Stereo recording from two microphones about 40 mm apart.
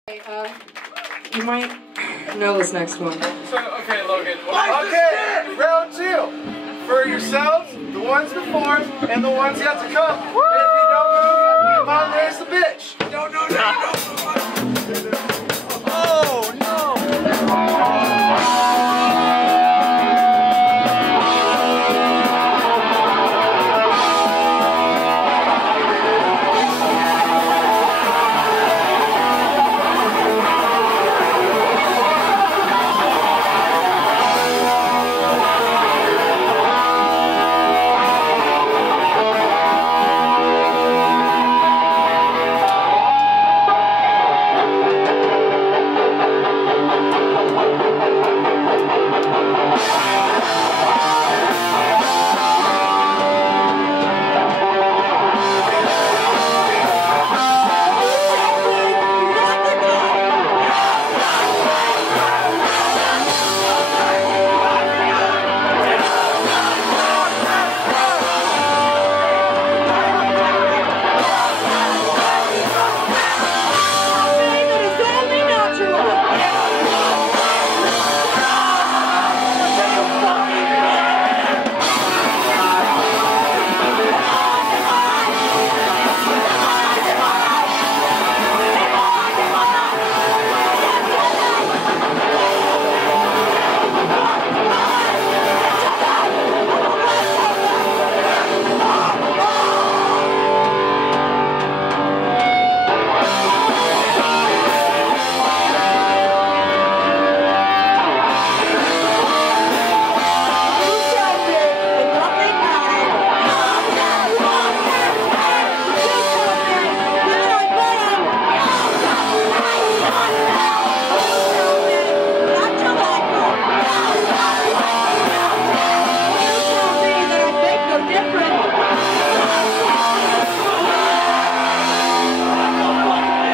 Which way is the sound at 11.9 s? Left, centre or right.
Right.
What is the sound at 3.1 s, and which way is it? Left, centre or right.
Speech, right.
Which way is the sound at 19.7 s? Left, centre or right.
Right.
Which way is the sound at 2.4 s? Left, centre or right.
Right.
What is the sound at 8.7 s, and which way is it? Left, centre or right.
Speech, right.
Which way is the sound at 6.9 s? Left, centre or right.
Right.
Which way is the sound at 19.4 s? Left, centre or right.
Right.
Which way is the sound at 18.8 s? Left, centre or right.
Centre.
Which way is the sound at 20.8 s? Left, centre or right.
Right.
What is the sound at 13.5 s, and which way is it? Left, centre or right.
Music, centre.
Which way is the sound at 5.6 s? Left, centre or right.
Right.